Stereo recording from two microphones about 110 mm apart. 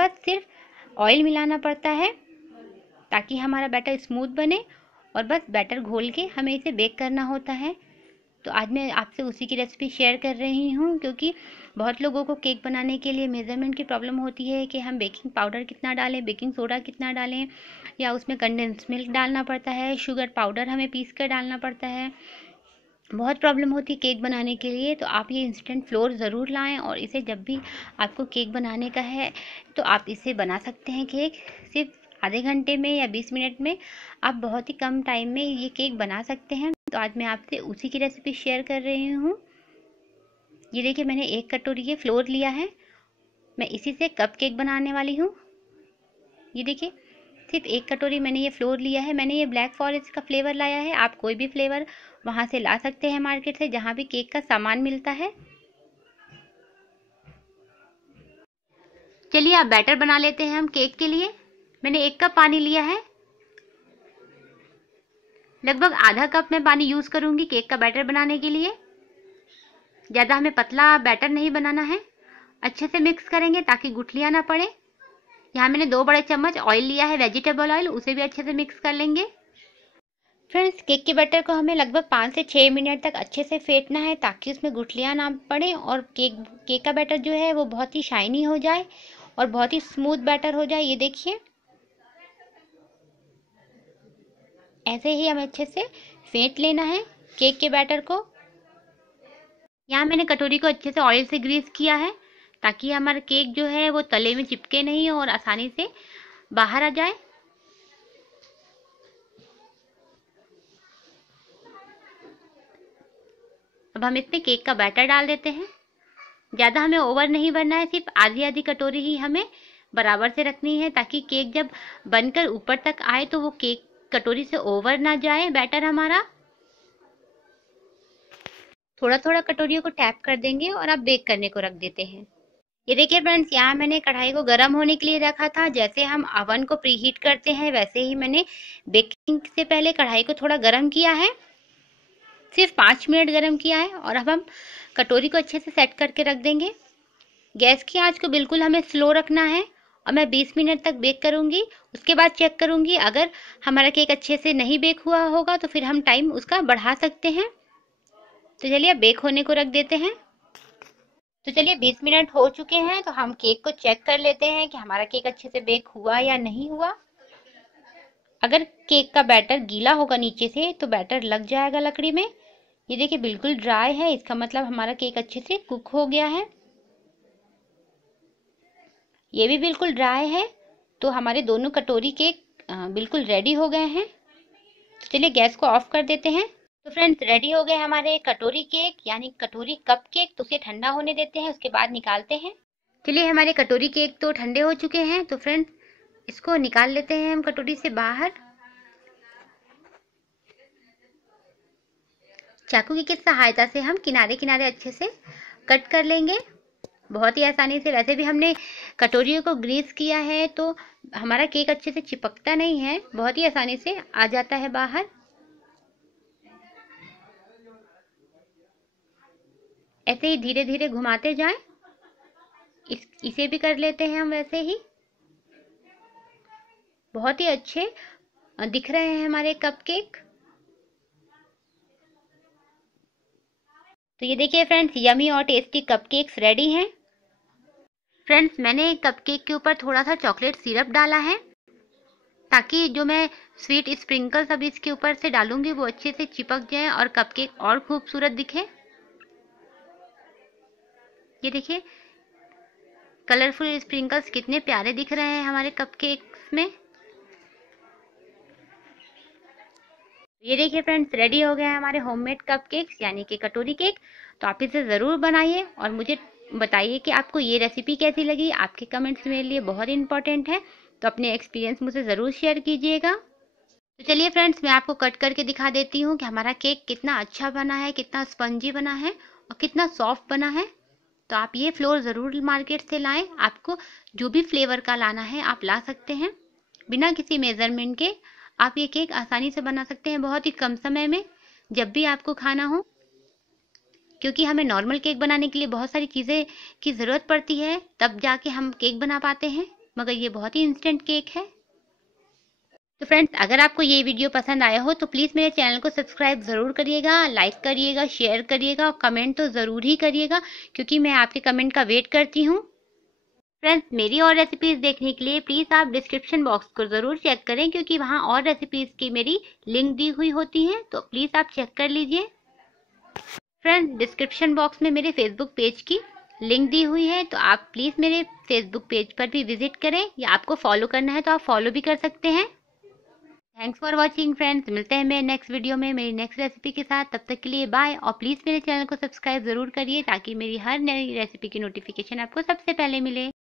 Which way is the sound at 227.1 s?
10° right (ahead or behind).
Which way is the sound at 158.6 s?
Centre (ahead or behind).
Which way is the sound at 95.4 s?
10° right (ahead or behind).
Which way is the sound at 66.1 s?
35° left (ahead or behind).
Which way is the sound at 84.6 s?
10° right (ahead or behind).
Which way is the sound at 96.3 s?
45° left (ahead or behind).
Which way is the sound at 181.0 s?
10° right (ahead or behind).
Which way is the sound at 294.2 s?
5° right (ahead or behind).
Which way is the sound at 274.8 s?
10° right (ahead or behind).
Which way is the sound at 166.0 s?
10° right (ahead or behind).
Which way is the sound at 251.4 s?
35° left (ahead or behind).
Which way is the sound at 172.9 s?
10° right (ahead or behind).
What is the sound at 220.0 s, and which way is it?
A woman's voice, 5° right (ahead or behind).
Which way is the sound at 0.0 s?
10° right (ahead or behind).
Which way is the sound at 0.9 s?
5° right (ahead or behind).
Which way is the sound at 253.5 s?
35° left (ahead or behind).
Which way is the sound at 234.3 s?
50° left (ahead or behind).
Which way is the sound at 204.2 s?
15° right (ahead or behind).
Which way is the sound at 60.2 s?
40° left (ahead or behind).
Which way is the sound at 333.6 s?
5° right (ahead or behind).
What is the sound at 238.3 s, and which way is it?
A woman's voice, 40° left (ahead or behind).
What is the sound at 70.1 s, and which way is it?
A woman's voice, 35° left (ahead or behind).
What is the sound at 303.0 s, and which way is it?
A woman's voice, 5° right (ahead or behind).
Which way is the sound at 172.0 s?
45° left (ahead or behind).